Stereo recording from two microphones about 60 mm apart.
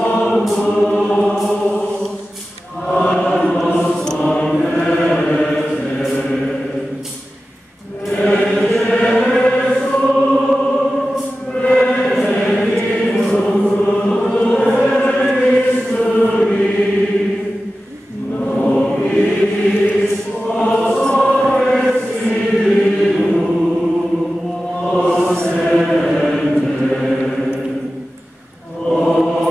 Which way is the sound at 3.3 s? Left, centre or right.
Centre.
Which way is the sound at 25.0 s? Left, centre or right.
Centre.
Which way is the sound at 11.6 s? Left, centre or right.
Centre.